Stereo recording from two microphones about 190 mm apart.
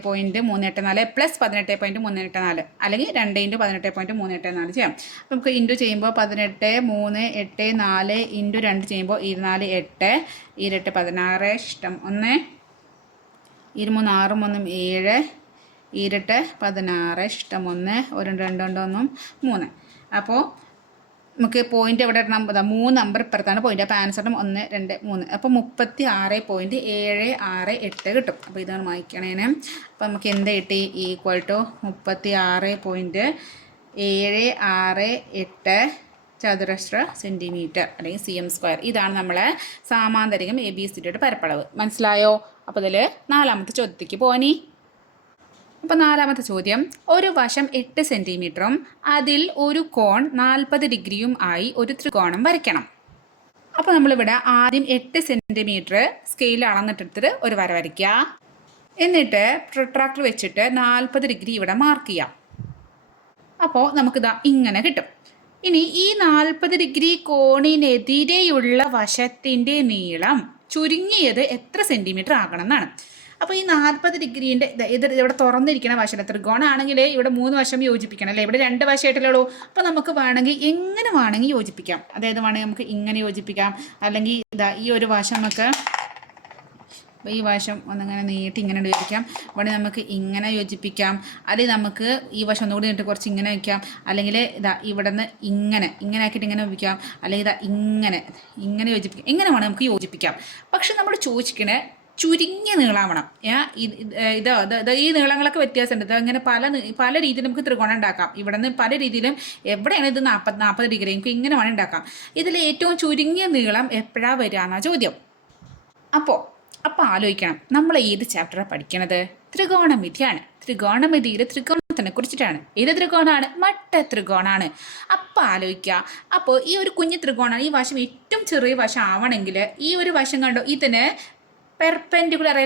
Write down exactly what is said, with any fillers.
Point മൂന്ന് എട്ട് നാല് പ്ലസ് പതിനെട്ട് പോയിൻറ്റ് മൂന്ന് എട്ട് നാല് അല്ലെങ്കിൽ രണ്ട് ഇൻറ്റു പതിനെട്ട് പോയിൻറ്റ് മൂന്ന് എട്ട് നാല് ചെയ്യാം. നമുക്ക് ഇൻറ്റു ചെയ്യുമ്പോൾ പതിനെട്ട് മൂന്ന് എട്ട് നാല് ഇൻറ്റു രണ്ട് ചെയ്യുമ്പോൾ ഇരുനാല് എട്ട് ഇരട്ട് പതിനാറ് ഇഷ്ടം ഒന്ന് ഇരുമൂന്ന് ആറ് മൂന്നും ഏഴ് ഇരട്ട് പതിനാറ് ഇഷ്ടം ഒന്ന് ഒരു രണ്ട് രണ്ട് രണ്ട് ഒന്നും മൂന്ന്. അപ്പോൾ നമുക്ക് പോയിൻ്റ് എവിടെ ഇടണം? മൂന്ന് നമ്പർ ഇപ്പുറത്താണ് പോയിൻ്റ്. അപ്പോൾ ആൻസറും ഒന്ന് രണ്ട് മൂന്ന്. അപ്പോൾ മുപ്പത്തി ആറ് പോയിൻറ്റ് ഏഴ് ആറ് എട്ട് കിട്ടും. അപ്പോൾ ഇതാണ് വായിക്കണേന്. അപ്പോൾ നമുക്ക് എന്ത് കിട്ടി? ഈക്വൽ ടു മുപ്പത്തി ആറ് പോയിൻറ്റ് ഏഴ് ആറ് എട്ട് ചതുരശ്ര സെൻറ്റിമീറ്റർ അല്ലെങ്കിൽ സി എം സ്ക്വയർ. ഇതാണ് നമ്മളെ സാമാന്തരികം എ ബി സി ഡിയുടെ പരപ്പളവ്. മനസ്സിലായോ? അപ്പോൾ ഇതിൽ നാലാമത്തെ ചോദ്യത്തേക്ക് പോനി. അപ്പോൾ നാലാമത്തെ ചോദ്യം, ഒരു വശം എട്ട് സെൻറ്റിമീറ്ററും അതിൽ ഒരു കോൺ നാൽപ്പത് ഡിഗ്രിയും ആയി ഒരു ത്രികോണം വരയ്ക്കണം. അപ്പോൾ നമ്മളിവിടെ ആദ്യം എട്ട് സെൻറ്റിമീറ്റർ സ്കെയിൽ അളന്നിട്ടെടുത്തിട്ട് ഒരു വര വരയ്ക്കുക. എന്നിട്ട് പ്രൊട്രാക്ടർ വെച്ചിട്ട് നാൽപ്പത് ഡിഗ്രി ഇവിടെ മാർക്ക് ചെയ്യാം. അപ്പോൾ നമുക്കിതാ ഇങ്ങനെ കിട്ടും. ഇനി ഈ നാൽപ്പത് ഡിഗ്രി കോണിനെതിരെയുള്ള വശത്തിൻ്റെ നീളം ചുരുങ്ങിയത് എത്ര സെൻറ്റിമീറ്റർ ആകണം എന്നാണ്. അപ്പോൾ ഈ നാൽപ്പത് ഡിഗ്രീൻ്റെ ഇത് ഇവിടെ തുറന്നിരിക്കുന്ന വശം ത്രികോണമാണെങ്കിൽ ഇവിടെ മൂന്ന് വശം യോജിപ്പിക്കണം അല്ലേ? ഇവിടെ രണ്ട് വശമായിട്ടല്ലേ ഉള്ളൂ. അപ്പോൾ നമുക്ക് വേണമെങ്കിൽ എങ്ങനെ വേണമെങ്കിൽ യോജിപ്പിക്കാം. അതായത് വേണമെങ്കിൽ നമുക്ക് ഇങ്ങനെ യോജിപ്പിക്കാം, അല്ലെങ്കിൽ ഇതാ ഈ ഒരു വശം നമുക്ക് ഈ വശം ഒന്നിങ്ങനെ നീട്ടി ഇങ്ങനെ യോജിപ്പിക്കാം. വേണമെങ്കിൽ നമുക്ക് ഇങ്ങനെ യോജിപ്പിക്കാം, അല്ലെങ്കിൽ നമുക്ക് ഈ വശം ഒന്നുകൂടി നീട്ടി കുറച്ച് ഇങ്ങനെ വയ്ക്കാം, അല്ലെങ്കിൽ ഇതാ ഇവിടെ നിന്ന് ഇങ്ങനെ ഇങ്ങനെ ആക്കിയിട്ട് ഇങ്ങനെ വയ്ക്കാം, അല്ലെങ്കിൽ ഇതാ ഇങ്ങനെ ഇങ്ങനെ യോജിപ്പിക്കാം. എങ്ങനെ വേണമെങ്കിൽ നമുക്ക് യോജിപ്പിക്കാം. പക്ഷെ നമ്മൾ ചോദിക്കണേ ചുരുങ്ങിയ നീളമാവണം. ഇതോ ഇത് ഈ നീളങ്ങളൊക്കെ വ്യത്യാസമുണ്ട്. ഇത് അങ്ങനെ പല പല രീതിയിൽ നമുക്ക് ത്രികോണം ഉണ്ടാക്കാം. ഇവിടെ നിന്ന് പല രീതിയിലും എവിടെയാണ് ഇത് നാൽപ്പത് നാൽപ്പത് ഡിഗ്രി നമുക്ക് ഇങ്ങനെ വേണം ഉണ്ടാക്കാം. ഇതിൽ ഏറ്റവും ചുരുങ്ങിയ നീളം എപ്പോഴാണ് വരിക എന്നാണ് ചോദ്യം. അപ്പോൾ അപ്പോൾ ആലോചിക്കണം, നമ്മൾ ഏത് ചാപ്റ്ററാണ് പഠിക്കണത്? ത്രികോണമിതിയാണ്. ത്രികോണമിതിയിൽ ത്രികോണത്തിനെ കുറിച്ചിട്ടാണ്. ഏത് ത്രികോണമാണ്? മട്ട ത്രികോണമാണ്. അപ്പോൾ ആലോചിക്കുക, അപ്പോൾ ഈ ഒരു കുഞ്ഞു ത്രികോണമാണ്. ഈ വശം ഏറ്റവും ചെറിയ വശം ആവണമെങ്കിൽ ഈ ഒരു വശം കണ്ടോ ഇതിന് പെർപെൻഡിക്കുലർ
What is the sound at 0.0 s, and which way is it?
Speech, 45° right (ahead or behind).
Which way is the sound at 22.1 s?
45° right (ahead or behind).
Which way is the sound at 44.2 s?
35° right (ahead or behind).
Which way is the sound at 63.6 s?
45° right (ahead or behind).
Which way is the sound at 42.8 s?
35° right (ahead or behind).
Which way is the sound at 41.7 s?
20° right (ahead or behind).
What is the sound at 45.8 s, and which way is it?
A woman's voice, 50° right (ahead or behind).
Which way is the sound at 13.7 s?
45° right (ahead or behind).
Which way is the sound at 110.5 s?
55° right (ahead or behind).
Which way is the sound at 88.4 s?
45° right (ahead or behind).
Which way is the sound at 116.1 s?
45° right (ahead or behind).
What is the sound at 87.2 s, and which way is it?
Speech, 50° right (ahead or behind).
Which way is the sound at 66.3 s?
55° right (ahead or behind).